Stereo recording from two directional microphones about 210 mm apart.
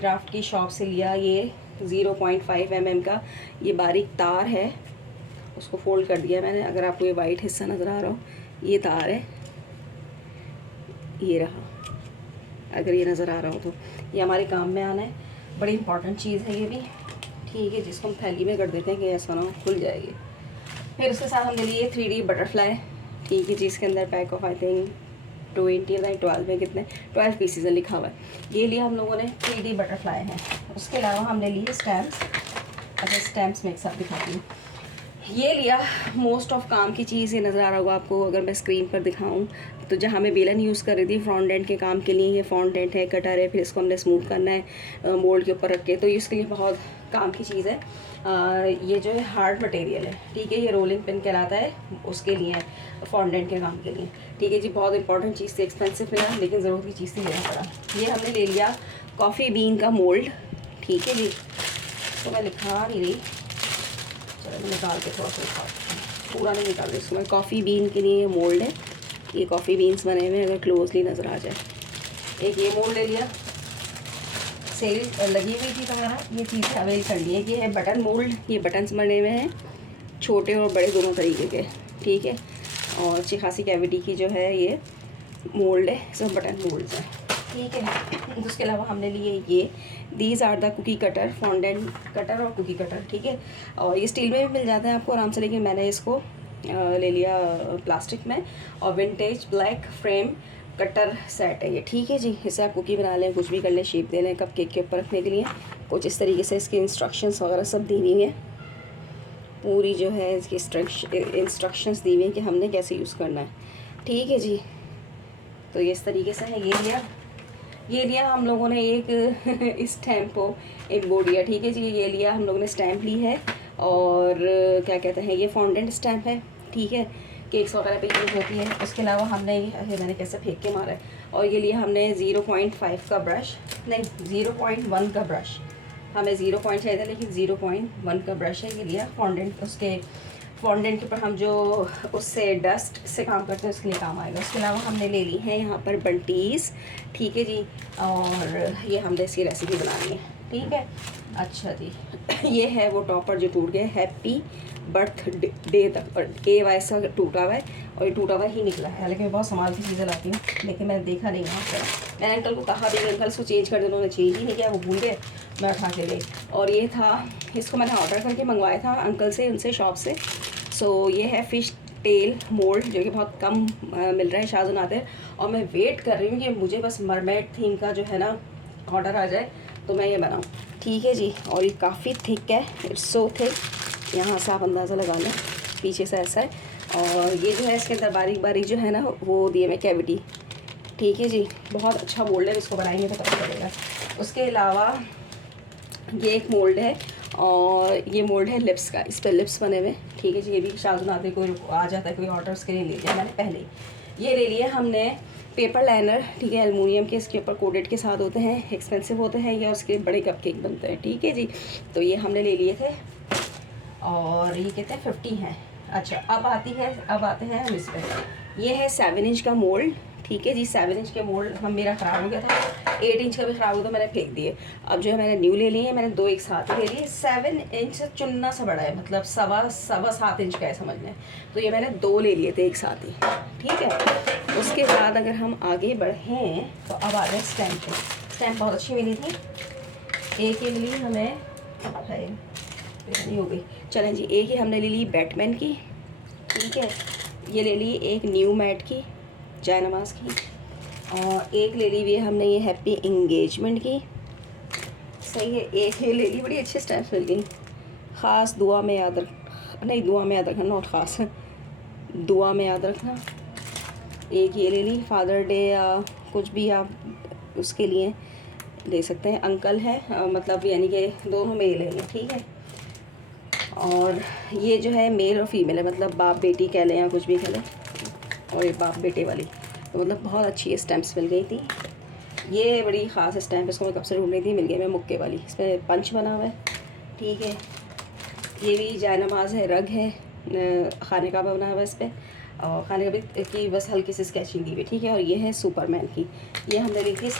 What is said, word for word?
Craft की shop से लिया ये zero point five M M का ये बारीक तार है, उसको फोल्ड कर दिया मैंने। अगर आपको ये वाइट हिस्सा नज़र आ रहा हो, ये तार है, ये रहा, अगर ये नज़र आ रहा हो तो ये हमारे काम में आना है। बड़ी इंपॉर्टेंट चीज़ है ये भी, ठीक है, जिसको हम थैली में कर देते हैं कि ऐसा ना खुल जाएगी। फिर उसके साथ हमने लिए थ्री डी बटरफ्लाई, ठीक है, जिसके अंदर pack of I think twenty या ट्वेल्व में कितने ट्वेल्व पीसीज लिखा हुआ है। ये लिया हम लोगों ने, थ्री डी बटरफ्लाई है। उसके अलावा हमने लिए स्टैम्प्स। अच्छा, स्टैम्प्स में एक साथ दिखाती हूँ। ये लिया मोस्ट ऑफ काम की चीज़, ये नज़र आ रहा होगा आपको अगर मैं स्क्रीन पर दिखाऊं तो। जहाँ मैं बेलन यूज़ कर रही थी फॉन्डेंट के काम के लिए, ये फॉन्डेंट है, कटर है, फिर इसको हमने स्मूथ करना है मोल्ड के ऊपर रख के, तो इसके लिए बहुत काम की चीज़ है। आ, ये जो है हार्ड मटेरियल है, ठीक है, ये रोलिंग पिन कहलाता है, उसके लिए है, फॉन्डेंट के काम के लिए, ठीक है जी। बहुत इंपॉर्टेंट चीज़ थी, एक्सपेंसिव मिला लेकिन ज़रूरत की चीज़ थी, लेना पड़ा। ये हमने ले लिया कॉफ़ी बीन का मोल्ड, ठीक है जी। तो मैं लिखा नहीं रही, चलो मैं निकाल के थोड़ा सा लिखा, पूरा नहीं निकाल रही इसको मैं। कॉफ़ी बीन के लिए ये मोल्ड है, ये कॉफ़ी बीन्स बने हुए हैं, अगर क्लोजली नज़र आ जाए। एक ये मोल्ड ले लिया, सेल लगी हुई थी वगैरह, ये चीज़ अवेल कर ली है। ये है बटन मोल्ड, ये बटन्स बने हुए हैं, छोटे और बड़े दोनों तरीके के, ठीक है। और अच्छी खासी कैविटी की जो है ये मोल्ड है, सब बटन मोल्ड्स हैं, ठीक है। उसके अलावा हमने लिए ये these are the cookie cutter, fondant cutter और कुकी कटर, ठीक है। और ये स्टील में भी मिल जाता है आपको आराम से, लेकिन मैंने इसको ले लिया प्लास्टिक में। और vintage black frame cutter set है ये, ठीक है जी। इससे आप कुकी बना लें, कुछ भी कर लें, शेप दे लें कप केक के ऊपर रखने के लिए। कुछ इस तरीके से इसकी इंस्ट्रक्शंस वगैरह सब दी हुई हैं, पूरी जो है इसकी इंस्ट्रक्शंस दी हुई हैं कि हमने कैसे यूज़ करना है, ठीक है जी। तो ये इस तरीके से है। ये लिया ये लिया हम लोगों ने एक स्टैम्प को एक बोर्ड लिया, ठीक है जी। ये लिया हम लोगों ने स्टैम्प ली है, और क्या कहते हैं, ये फॉन्डेंट स्टैम्प है, ठीक है, केक्स वगैरह पे यूज़ होती है। उसके अलावा हमने ये मैंने कैसे फेंक के मारा है। और ये लिया हमने ज़ीरो पॉइंट फाइव का ब्रश, नहीं ज़ीरो पॉइंट वन का ब्रश, हमें ज़ीरो पॉइंट चाहिए था लेकिन ज़ीरो पॉइंट वन का ब्रश है। ये लिया फॉन्डेंट, उसके फॉन्डेंट के ऊपर हम जो उससे डस्ट से काम करते हैं उसके लिए काम आएगा। उसके अलावा हमने ले ली है यहाँ पर बंटीज़, ठीक है जी। और ये हमने इसकी रेसिपी बनानी है, ठीक है। अच्छा जी, ये है वो टॉपर जो टूट गया, हैप्पी बर्थडे तक, और ए वाई सा टूटा हुआ है, और ये टूटा हुआ ही निकला है। हालांकि मैं बहुत संभाल की चीज़ें लाती हूँ, लेकिन मैंने देखा नहीं वहाँ पर। मैंने अंकल को कहा भी, अंकल इसको चेंज कर दे, उन्होंने चेंज ही नहीं किया, वो भूल गए, मैं उठा के ले। और ये था, इसको मैंने ऑर्डर करके मंगवाया था अंकल से, उनसे शॉप से। सो ये है फ़िश टेल मोल्ड, जो कि बहुत कम आ, मिल रहा है शाज़न आते। और मैं वेट कर रही हूँ कि मुझे बस मरमेड थीम का जो है ना ऑर्डर आ जाए तो मैं ये बनाऊँ, ठीक है जी। और ये काफ़ी थिक है, इट्स सो थिक, यहाँ से आप अंदाज़ा लगा लें, पीछे से ऐसा है। और ये जो है इसके अंदर बारीक बारीक जो है ना वो दिए मैं कैविटी, ठीक है जी। बहुत अच्छा मोल्ड है, इसको बनाएंगे तो पता चलेगा। उसके अलावा ये एक मोल्ड है, और ये मोल्ड है लिप्स का, इस पर लिप्स बने हुए, ठीक है जी। ये भी शाज़न आते कोई आ जाता है कोई ऑर्डर, उसके लिए ले लिया मैंने पहले। ये ले लिया हमने पेपर लाइनर, ठीक है, एलुमिनियम के, इसके ऊपर कोटेड के साथ होते हैं, एक्सपेंसिव होते हैं, या उसके बड़े कपकेक बनते हैं, ठीक है जी। तो ये हमने ले लिए थे, और ये कहते हैं फिफ्टी हैं। अच्छा, अब आती है अब आते हैं हम इस पर। ये है सेवन इंच का मोल्ड, ठीक है जी। सेवन इंच के मोल्ड हम मेरा ख़राब हो गया था, एट इंच का भी ख़राब हो तो मैंने फेंक दिए। अब जो है मैंने न्यू ले लिए हैं, मैंने दो एक साथ ही ले लिए। सेवन इंच से चुनना सा बड़ा है, मतलब सवा सवा सात इंच का है समझ लें। तो ये मैंने दो ले लिए थे एक साथ ही, ठीक है। उसके बाद अगर हम आगे बढ़ें तो अब आ गए स्टैम्प पे। स्टैम्प बहुत अच्छी मिली थी, एक ही मिली हमें, नहीं हो गई, चलें जी। एक ही हमने ले ली बैटमैन की, ठीक है। ये ले ली एक न्यू मैट की, जय नमाज की। और एक ले ली हुई हमने ये हैप्पी इंगेजमेंट की, सही है। एक ये ले ली, बड़ी अच्छी स्टैम्प मिल गई, ख़ास दुआ में याद रख नहीं दुआ में याद रखना, नॉट ख़ास दुआ में याद रखना। एक ये ले ली, फादर डे या कुछ भी आप उसके लिए ले सकते हैं। अंकल है, मतलब यानी कि दोनों मेल हैं, ठीक है। और ये जो है मेल और फीमेल है, मतलब बाप बेटी कह लें या कुछ भी कह लें। और ये बाप बेटे वाली, तो मतलब बहुत अच्छी स्टैम्प्स मिल गई थी। ये बड़ी ख़ास स्टैम्प, इसको मैं कब से ढूंढ रही थी, मिल गई मैं मुक्के वाली। इसमें पंच बना हुआ है, ठीक है। ये भी जय नमाज है, रग है, खाने का बना हुआ है इस पर, और खाने का भी की बस हल्की सी स्केचिंग दी हुई, ठीक है। और ये है सुपरमैन की, ये हमने ली थी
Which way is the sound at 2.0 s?
45° left (ahead or behind).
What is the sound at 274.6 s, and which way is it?
Speech, 45° left (ahead or behind).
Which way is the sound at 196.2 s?
45° left (ahead or behind).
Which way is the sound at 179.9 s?
45° left (ahead or behind).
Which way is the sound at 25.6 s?
50° left (ahead or behind).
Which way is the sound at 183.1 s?
30° left (ahead or behind).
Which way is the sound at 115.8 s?
45° left (ahead or behind).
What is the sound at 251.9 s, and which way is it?
Speech, 45° left (ahead or behind).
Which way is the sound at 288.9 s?
45° left (ahead or behind).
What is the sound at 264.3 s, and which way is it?
A woman's voice, 45° left (ahead or behind).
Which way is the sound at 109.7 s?
35° left (ahead or behind).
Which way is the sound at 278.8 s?
45° left (ahead or behind).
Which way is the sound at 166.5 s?
40° left (ahead or behind).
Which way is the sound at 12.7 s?
50° left (ahead or behind).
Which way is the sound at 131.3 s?
50° left (ahead or behind).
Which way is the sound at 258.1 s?
35° left (ahead or behind).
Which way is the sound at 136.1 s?
45° left (ahead or behind).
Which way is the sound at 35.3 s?
45° left (ahead or behind).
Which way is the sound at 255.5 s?
45° left (ahead or behind).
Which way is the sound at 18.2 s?
40° left (ahead or behind).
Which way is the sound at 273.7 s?
40° left (ahead or behind).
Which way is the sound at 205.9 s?
45° left (ahead or behind).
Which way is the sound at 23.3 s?
50° left (ahead or behind).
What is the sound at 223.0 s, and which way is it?
Speech, 40° left (ahead or behind).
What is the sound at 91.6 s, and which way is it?
Speech, 45° left (ahead or behind).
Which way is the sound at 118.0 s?
45° left (ahead or behind).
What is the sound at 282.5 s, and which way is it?
Speech, 40° left (ahead or behind).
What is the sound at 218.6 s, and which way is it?
Speech, 45° left (ahead or behind).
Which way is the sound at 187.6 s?
45° left (ahead or behind).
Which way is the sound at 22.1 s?
45° left (ahead or behind).